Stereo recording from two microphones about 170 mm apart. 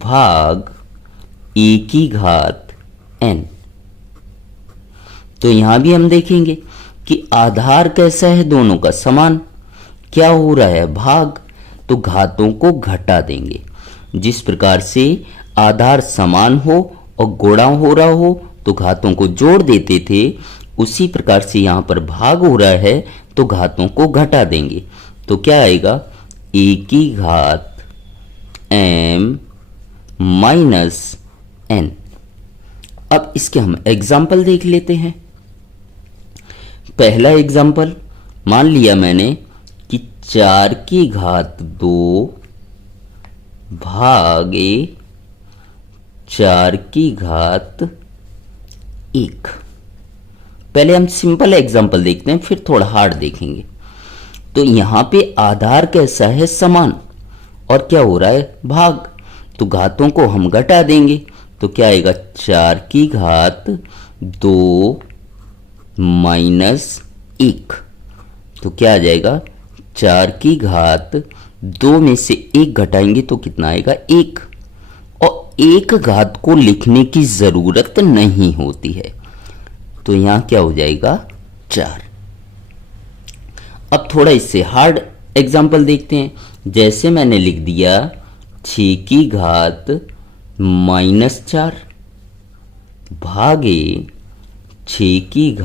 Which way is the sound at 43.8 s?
40° left (ahead or behind).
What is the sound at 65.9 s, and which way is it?
Speech, 40° left (ahead or behind).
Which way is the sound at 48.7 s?
40° left (ahead or behind).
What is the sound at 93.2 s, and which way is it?
Speech, 40° left (ahead or behind).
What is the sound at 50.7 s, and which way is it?
Speech, 40° left (ahead or behind).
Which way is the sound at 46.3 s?
35° left (ahead or behind).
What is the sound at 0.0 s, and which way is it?
Speech, 35° left (ahead or behind).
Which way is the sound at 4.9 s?
35° left (ahead or behind).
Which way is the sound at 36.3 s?
35° left (ahead or behind).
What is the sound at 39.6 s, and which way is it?
Speech, 35° left (ahead or behind).